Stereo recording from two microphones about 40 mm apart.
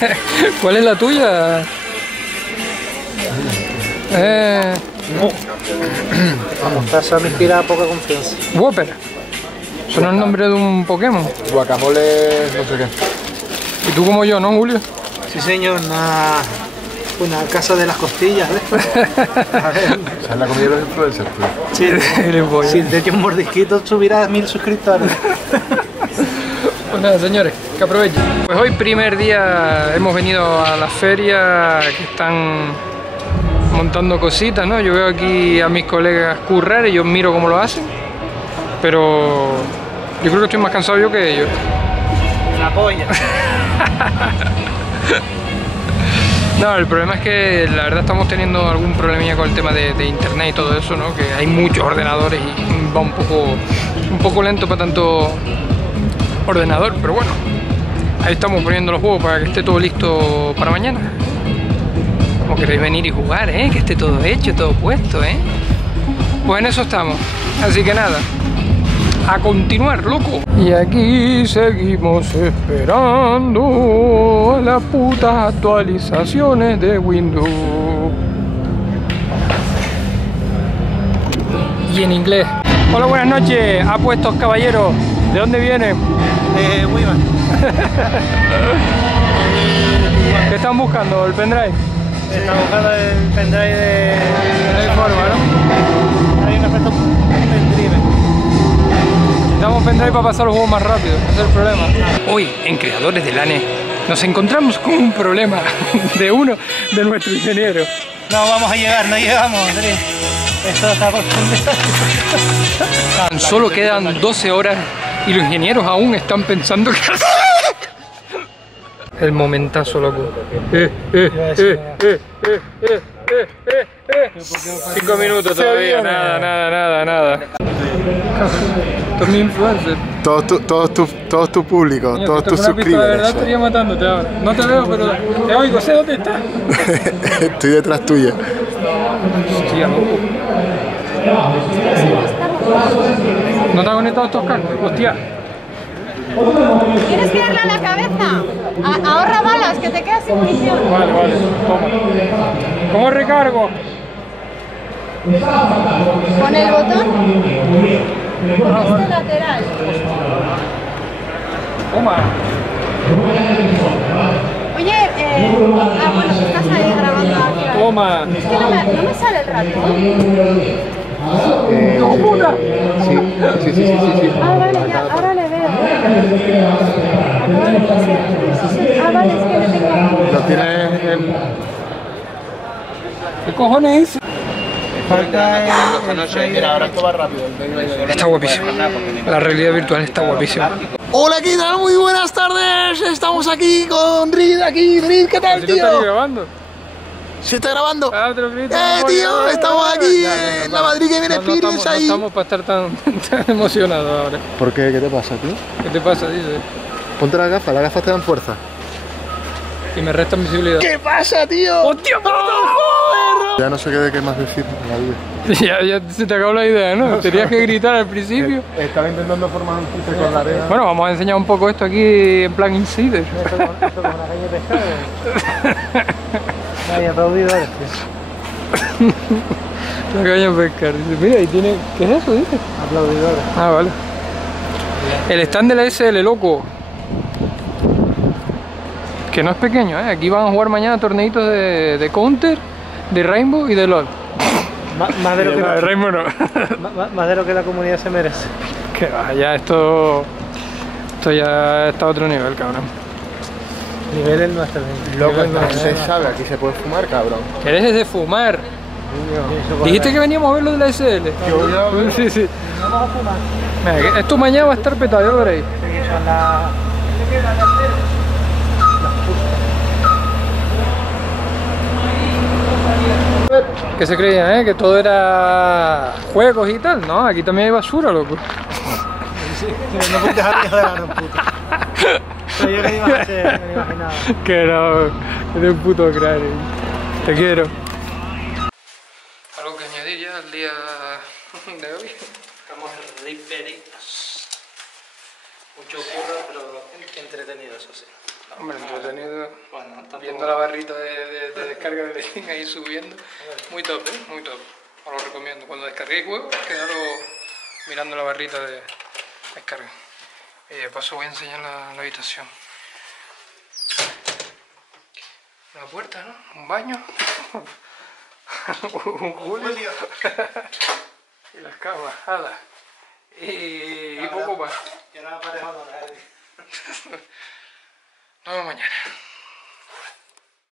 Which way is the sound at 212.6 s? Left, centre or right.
Left.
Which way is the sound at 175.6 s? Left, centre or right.
Centre.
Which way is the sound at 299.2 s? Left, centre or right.
Centre.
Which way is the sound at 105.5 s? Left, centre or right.
Left.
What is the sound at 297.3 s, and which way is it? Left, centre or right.
Speech, centre.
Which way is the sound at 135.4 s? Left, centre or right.
Centre.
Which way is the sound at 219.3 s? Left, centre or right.
Right.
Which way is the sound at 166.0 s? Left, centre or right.
Left.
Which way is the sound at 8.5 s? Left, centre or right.
Centre.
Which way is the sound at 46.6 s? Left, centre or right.
Centre.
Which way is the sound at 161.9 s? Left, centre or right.
Centre.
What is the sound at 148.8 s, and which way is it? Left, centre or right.
A woman's voice, centre.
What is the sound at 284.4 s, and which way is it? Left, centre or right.
Speech, centre.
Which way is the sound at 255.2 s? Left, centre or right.
Right.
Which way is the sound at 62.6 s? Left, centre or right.
Centre.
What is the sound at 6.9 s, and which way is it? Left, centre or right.
Speech, right.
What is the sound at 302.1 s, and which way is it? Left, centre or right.
Speech, right.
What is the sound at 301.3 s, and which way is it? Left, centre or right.
Mantra, right.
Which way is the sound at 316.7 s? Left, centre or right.
Right.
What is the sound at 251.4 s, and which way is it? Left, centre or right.
Speech, right.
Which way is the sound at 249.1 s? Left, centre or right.
Right.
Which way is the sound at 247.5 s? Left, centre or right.
Centre.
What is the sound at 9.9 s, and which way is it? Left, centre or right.
Speech, centre.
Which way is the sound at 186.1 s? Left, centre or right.
Centre.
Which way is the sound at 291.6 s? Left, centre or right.
Right.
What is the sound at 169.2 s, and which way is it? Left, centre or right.
Speech, left.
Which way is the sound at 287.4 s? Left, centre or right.
Left.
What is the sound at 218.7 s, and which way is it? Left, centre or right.
Speech, right.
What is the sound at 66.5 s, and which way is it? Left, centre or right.
Speech, centre.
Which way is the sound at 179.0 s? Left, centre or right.
Centre.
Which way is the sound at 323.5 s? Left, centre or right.
Centre.